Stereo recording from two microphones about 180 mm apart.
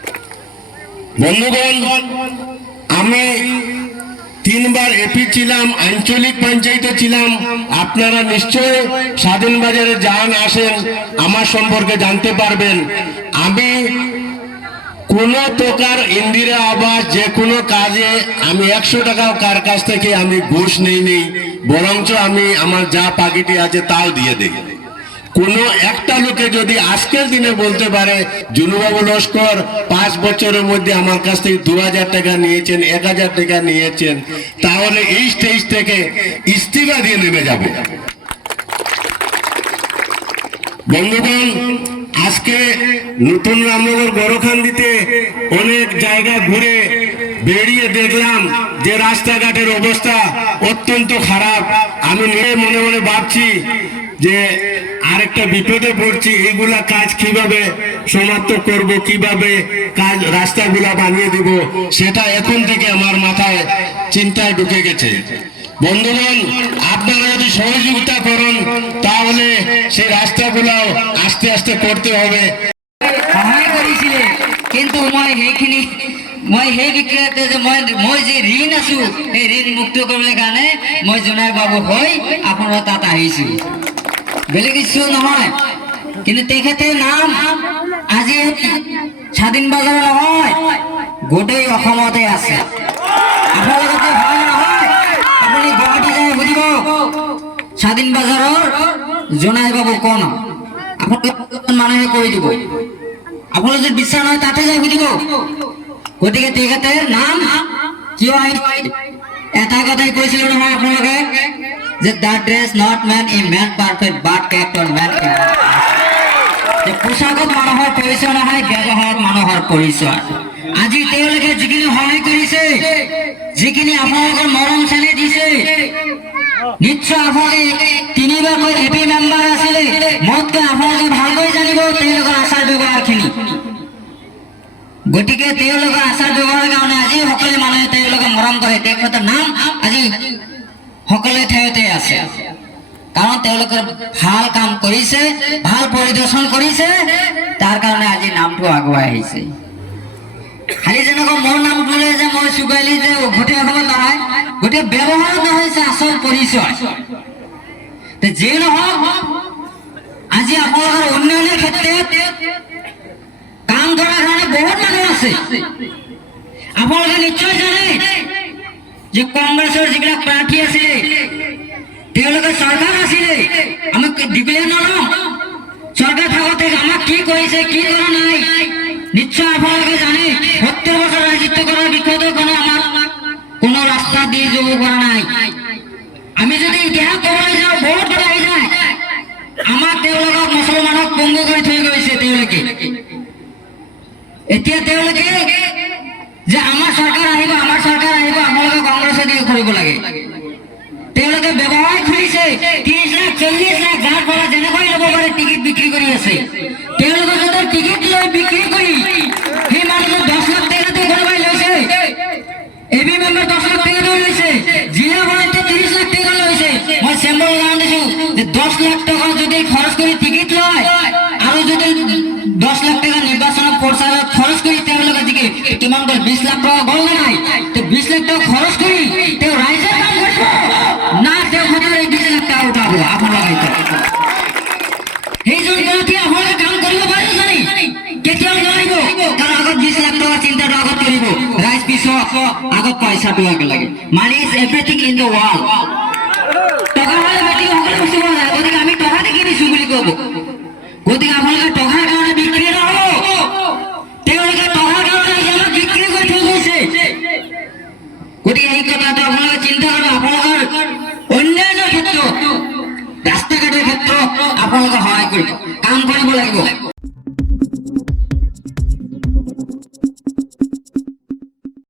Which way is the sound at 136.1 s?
65° left (ahead or behind).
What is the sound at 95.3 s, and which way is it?
Run, 35° left (ahead or behind).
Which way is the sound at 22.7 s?
55° left (ahead or behind).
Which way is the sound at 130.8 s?
65° left (ahead or behind).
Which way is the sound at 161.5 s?
70° left (ahead or behind).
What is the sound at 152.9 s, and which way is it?
A man's voice, 35° left (ahead or behind).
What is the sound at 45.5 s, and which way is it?
A man's voice, 55° left (ahead or behind).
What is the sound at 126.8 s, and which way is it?
A man's voice, 55° left (ahead or behind).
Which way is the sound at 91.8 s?
20° left (ahead or behind).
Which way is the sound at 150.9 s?
70° left (ahead or behind).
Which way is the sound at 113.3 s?
60° left (ahead or behind).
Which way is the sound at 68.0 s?
55° left (ahead or behind).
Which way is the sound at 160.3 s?
70° left (ahead or behind).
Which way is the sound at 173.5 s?
50° left (ahead or behind).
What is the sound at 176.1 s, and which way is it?
Speech, 65° left (ahead or behind).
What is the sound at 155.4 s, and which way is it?
Speech, 70° left (ahead or behind).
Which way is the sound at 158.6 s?
70° left (ahead or behind).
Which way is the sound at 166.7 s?
60° left (ahead or behind).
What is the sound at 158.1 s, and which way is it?
A man's voice, 70° left (ahead or behind).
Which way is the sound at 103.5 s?
65° left (ahead or behind).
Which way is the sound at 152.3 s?
70° left (ahead or behind).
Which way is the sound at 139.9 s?
65° left (ahead or behind).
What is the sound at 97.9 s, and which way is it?
Speech, 70° left (ahead or behind).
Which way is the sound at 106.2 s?
60° left (ahead or behind).